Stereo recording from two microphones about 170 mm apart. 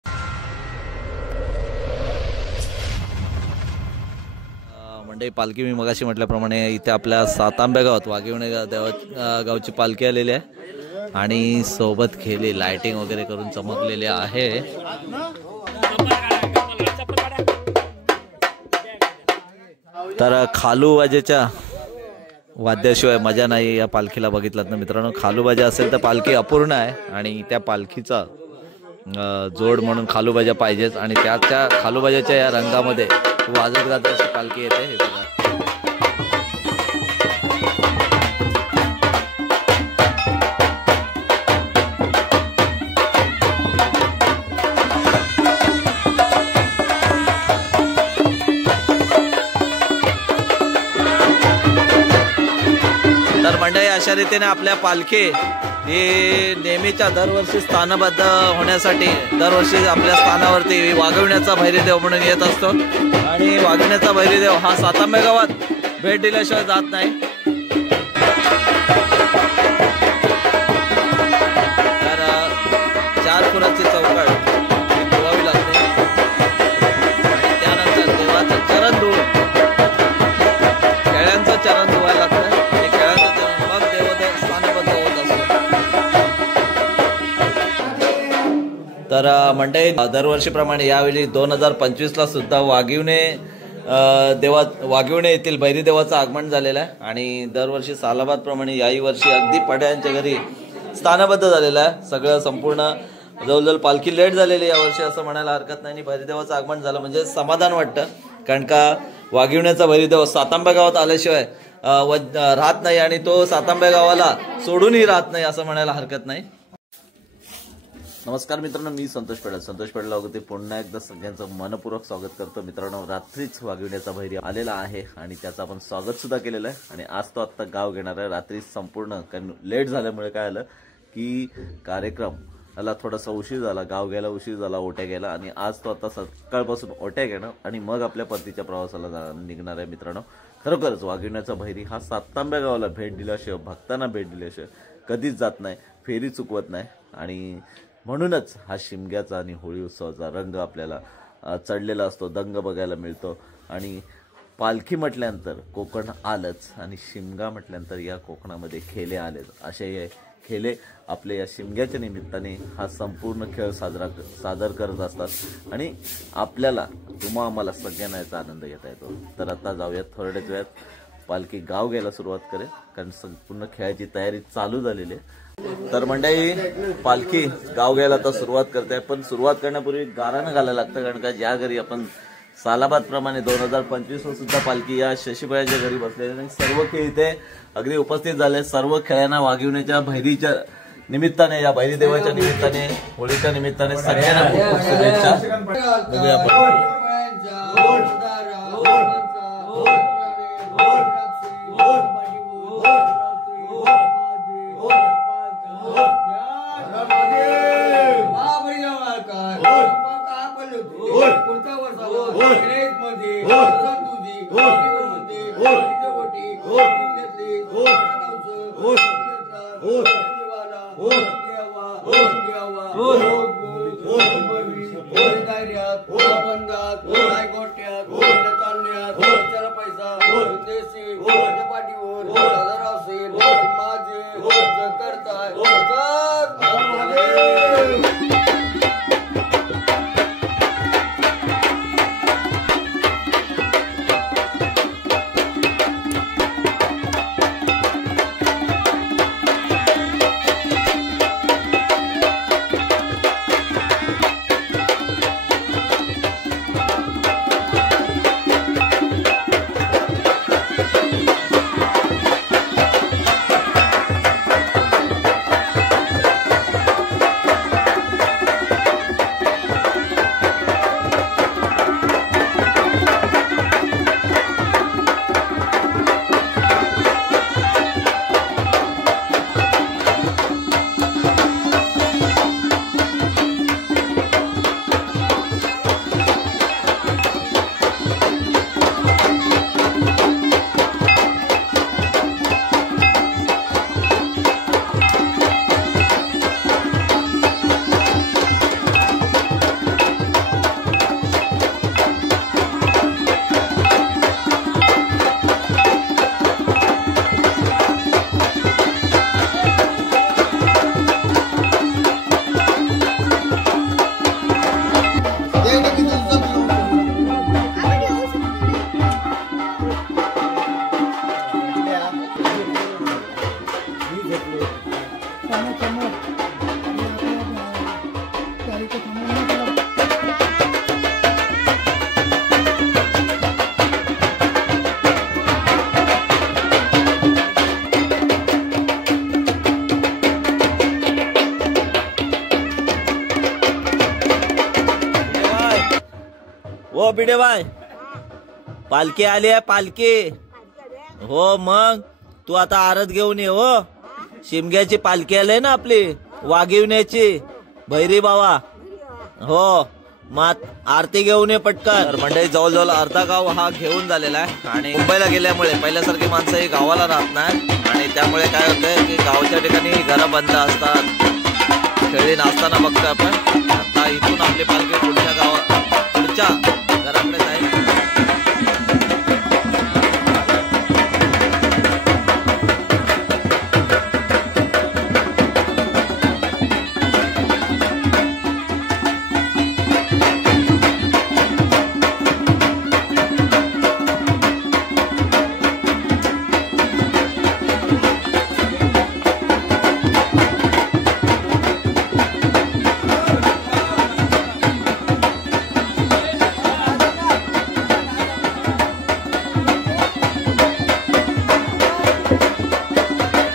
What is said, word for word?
मंडळी, पालखी मी मगाशी म्हटल्याप्रमाणे इथे आपल्या सातांब्या गावात वाघिवणे गाव गावची पालखी आलेली आहे आणि सोबत खेळली लाइटिंग वगैरे करून चमकलेले आहे. तर खालू वाजेच्या वाद्याशिवाय मजा नाही. या पालखीला बघितलात ना मित्रांनो, खालू बाजा असेल तर पालखी अपूर्ण आहे आणि त्या पालखीचा जोड म्हणून खालू बाजा पाहिजेच. आणि त्याच्या खालू बाजाच्या या रंगामध्ये वाजत गाजत अशी पालखी येते. हे बघा, तर मंडळी अशा रीतीने आपल्या पालखी ही नेहमीच्या दरवर्षी स्थानबद्ध होण्यासाठी दरवर्षी आपल्या स्थानावरती वाघविण्याचा भैरीदेव म्हणून येत असतो. आणि वाघविण्याचा भैरीदेव हा सातांब्या गावात भेट दिल्याशिवाय जात नाही. तर चार फुलाची चौकट ही धुवावी लागते आणि त्यानंतर देवाचं चरण धुवून खेळ्यांचं चरण धुवायला लागतं. तर मंडळी, दरवर्षीप्रमाणे यावेळी दोन हजार पंचवीस ला सुद्धा वाघिवणे देवा वाघिवणे येथील भैरी देवाचं आगमन झालेलं आहे. आणि दरवर्षी सालाबाद प्रमाणे याही वर्षी अगदी पड्यांच्या घरी स्थानबद्ध झालेलं आहे. सगळं संपूर्ण जवळजवळ पालखी लेट झालेली यावर्षी असं म्हणायला हरकत नाही. आणि भैरी देवाचं आगमन झालं म्हणजे समाधान वाटतं, कारण का वाघिवण्याचा भैरीदेव सातांब्या गावात आल्याशिवाय राहत नाही आणि तो सातांब्या गावाला सोडूनही राहत नाही असं म्हणायला हरकत नाही. नमस्कार मित्रांनो, मी संतोष पेडल संतोष पेडला वगैरे पुन्हा एकदा सगळ्यांचं मनपूर्वक स्वागत करतो. मित्रांनो, रात्रीच वाघिवण्याचा भैरी आलेला आहे आणि त्याचं आपण स्वागत सुद्धा केलेलं आहे. आणि आज तो आत्ता गाव घेणार आहे. रात्री संपूर्ण कारण लेट झाल्यामुळे काय आलं की कार्यक्रमाला थोडासा उशीर झाला, गाव घ्यायला उशीर झाला, ओट्या घ्यायला. आणि आज तो आता सकाळपासून ओट्या घेणं आणि मग आपल्या परतीच्या प्रवासाला निघणार आहे. मित्रांनो, खरोखरच वाघिवण्याचा भैरी हा सातांब्या गावाला भेट दिल्याशिवाय, भक्तांना भेट दिल्याशिवाय कधीच जात नाही, फेरी चुकवत नाही. आणि म्हणूनच हा शिमग्याचा आणि होळी उत्सवाचा रंग आपल्याला चढलेला असतो, दंग बघायला मिळतो. आणि पालखी म्हटल्यानंतर कोकण आलंच आणि शिमगा म्हटल्यानंतर या कोकणामध्ये खेले आलेच. असे खेले आपले या शिमग्याच्या निमित्ताने हा संपूर्ण खेळ साजरा सादर करत असतात आणि आपल्याला तुम्हा आम्हाला सगळ्यांना याचा आनंद घेता येतो. तर आता जाऊयात, थोड्याच वेळात पालखी गाव घ्यायला सुरुवात करेल कारण संपूर्ण खेळाची तयारी चालू झालेली आहे. तर मंडळी, पालखी गाव घ्यायला आता सुरुवात करते. पण सुरुवात करण्यापूर्वी गारानं घालायला लागतं, कारण का ज्या घरी आपण सालाबाद प्रमाणे दोन हजार पंचवीस ला सुद्धा पालखी या शशीबाईच्या घरी बसलेली आणि सर्व खेळ इथे अगदी उपस्थित झाले. सर्व खेळांना वाघिवण्याच्या भैरीच्या निमित्ताने, या भैरी देवाच्या निमित्ताने, होळीच्या निमित्ताने सगळ्यांना खूप खूप शुभेच्छा. बघूया आपण. हो बिडे बाय पालखी आली आहे पालखी हो मग तू आता आरत घेऊन ये हो शिमग्याची पालखी आली ना आपली वाघिवण्याची भैरी बाबा हो मग आरती घेऊन ये पटकन मंडळी जवळजवळ अर्धा गाव हा घेऊन झालेला आहे आणि मुंबईला गेल्यामुळे पहिल्यासारखी माणसं ही गावाला राहत नाही आणि त्यामुळे काय होतंय की गावच्या ठिकाणी घरं बंद असतात खेळी नाचताना बघतोय आपण आता इथून आपली पालखी पुढच्या गावात पुढच्या घराकडे जाईल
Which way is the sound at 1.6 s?
Centre (ahead or behind).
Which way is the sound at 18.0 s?
Centre (ahead or behind).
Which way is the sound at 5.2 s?
40° right (ahead or behind).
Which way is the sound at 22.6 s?
50° right (ahead or behind).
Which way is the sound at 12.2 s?
15° right (ahead or behind).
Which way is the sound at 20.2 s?
45° right (ahead or behind).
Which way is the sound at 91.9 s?
10° right (ahead or behind).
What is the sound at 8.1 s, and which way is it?
Speech, 25° right (ahead or behind).